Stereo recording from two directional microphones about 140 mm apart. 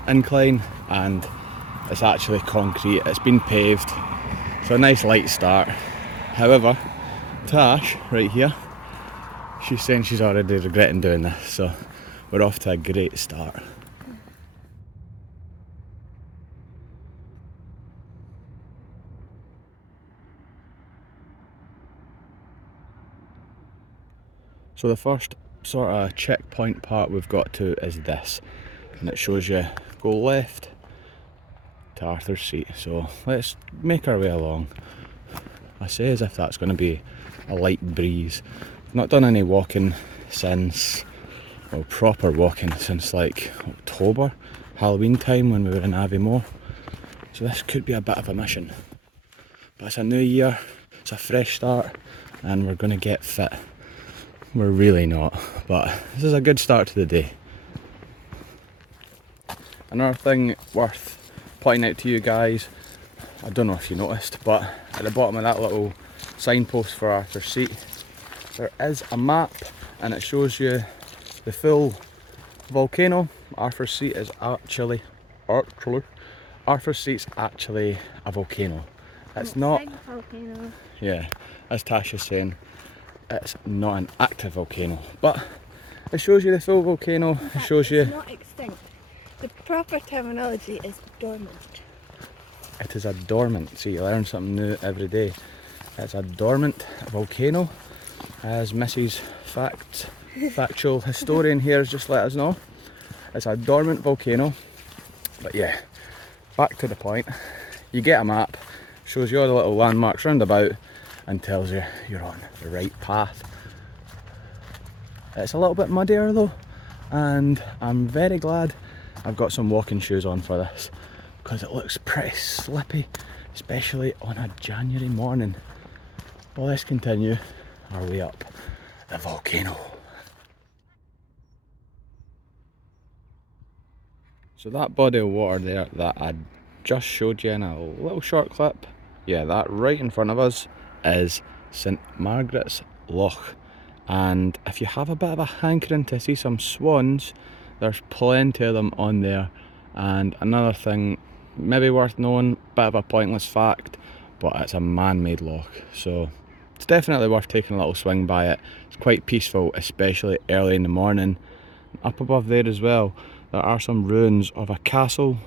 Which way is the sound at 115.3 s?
30° left (ahead or behind).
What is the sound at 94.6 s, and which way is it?
Speech, 35° left (ahead or behind).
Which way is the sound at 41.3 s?
45° right (ahead or behind).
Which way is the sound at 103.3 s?
30° left (ahead or behind).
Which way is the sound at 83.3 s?
35° left (ahead or behind).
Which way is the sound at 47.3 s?
55° right (ahead or behind).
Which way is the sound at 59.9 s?
40° left (ahead or behind).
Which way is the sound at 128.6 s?
25° left (ahead or behind).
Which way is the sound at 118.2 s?
30° left (ahead or behind).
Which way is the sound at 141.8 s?
70° right (ahead or behind).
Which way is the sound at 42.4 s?
65° right (ahead or behind).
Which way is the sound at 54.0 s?
90° right.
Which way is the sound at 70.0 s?
40° left (ahead or behind).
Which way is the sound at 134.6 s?
50° right (ahead or behind).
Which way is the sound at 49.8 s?
65° right (ahead or behind).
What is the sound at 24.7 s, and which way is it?
Speech, 50° right (ahead or behind).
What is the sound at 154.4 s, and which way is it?
Speech, 70° right (ahead or behind).